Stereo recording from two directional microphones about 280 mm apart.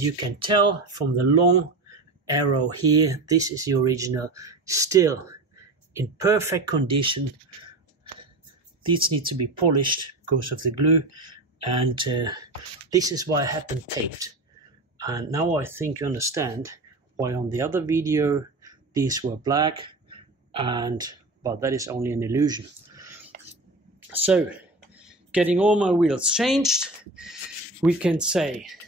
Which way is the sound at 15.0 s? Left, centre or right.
Centre.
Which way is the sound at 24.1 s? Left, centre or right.
Centre.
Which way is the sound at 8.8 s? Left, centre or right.
Centre.